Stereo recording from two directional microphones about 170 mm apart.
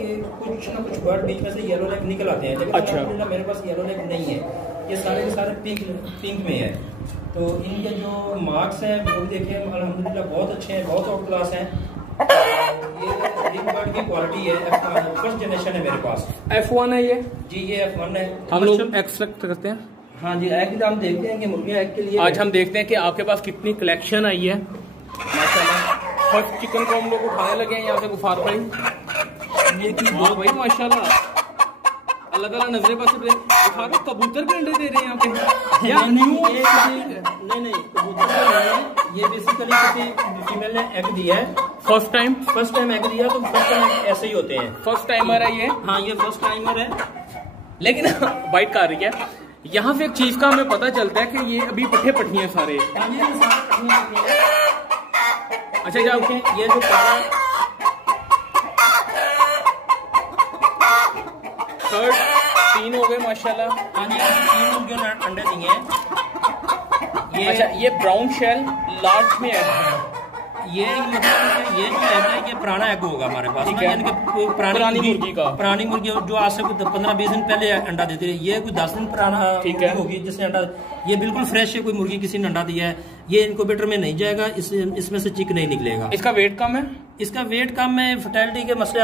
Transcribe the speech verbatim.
कुछ ना कुछ वर्ड बीच में से येलो लाइक निकल आते हैं। लेकिन अच्छा मेरे पास येलो लाइक नहीं है, ये सारे के सारे पिंक पिंक में है। तो इनके जो मार्क्स हैं वो भी देखिए अल्हम्दुलिल्लाह बहुत अच्छे हैं, बहुत टॉप क्लास हैं। ये रिंग बर्ड की क्वालिटी है, फर्स्ट जनरेशन है मेरे पास। एफ वन है ये जी, ये एफ वन है। हम लोग एक्सट्रैक्ट करते हैं। हाँ जी, एग हम देखते हैं कि मुर्गे एग के लिए आज हम देखते हैं कि आपके पास कितनी कलेक्शन आई है माशाल्लाह। फर्स्ट चिकन को हम लोग उठाने लगे हैं यहाँ से गुफार भाई। ये की दो भाई माशाल्लाह, अल्लाह ताला नजरे पास गुफार में कबूतर के अंडे दे रहे हैं यहाँ पे। या न्यू नहीं नहीं कबूतर नहीं है, ये बेसिकली किसी फीमेल ने एग दिया है। First time first time egg दिया, तो फर्स्ट टाइम ऐसे ही होते हैं। फर्स्ट टाइमर है ये। हाँ ये फर्स्ट टाइमर है, लेकिन बाइट कर रही है। यहाँ से एक चीज का हमें पता चलता है कि ये अभी पट्ठे पट्ठियां सारे। अच्छा जाओ, ये जो थर्ड तीन हो गए माशाल्लाह। हाँ जी, तीन मुर्गियों ने अंडे दिए हैं। ये अच्छा ये ब्राउन शेल लार्ज में है। ये मतलब ये जो है ये पुराना एग होगा हमारे पास, यानी कि पुरानी मुर्गी का पुरानी मुर्गी जो आज से पंद्रह बीस दिन पहले अंडा देती है, ये कोई दस दिन पुराना होगी जिसने अंडा। ये बिल्कुल फ्रेश है, कोई मुर्गी किसी ने अंडा दिया है। ये इनक्यूबेटर में नहीं जाएगा, इस, इसमें से चिक नहीं निकलेगा। इसका वेट कम है, इसका वेट कम है, फर्टिलिटी के मसले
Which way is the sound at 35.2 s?
35° left (ahead or behind).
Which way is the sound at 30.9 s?
40° left (ahead or behind).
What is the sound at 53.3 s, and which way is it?
Chicken, 45° right (ahead or behind).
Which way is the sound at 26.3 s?
10° left (ahead or behind).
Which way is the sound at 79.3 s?
35° right (ahead or behind).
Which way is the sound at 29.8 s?
40° left (ahead or behind).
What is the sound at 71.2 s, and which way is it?
Speech, 55° left (ahead or behind).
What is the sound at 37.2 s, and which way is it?
Speech, 15° left (ahead or behind).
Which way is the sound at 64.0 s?
55° left (ahead or behind).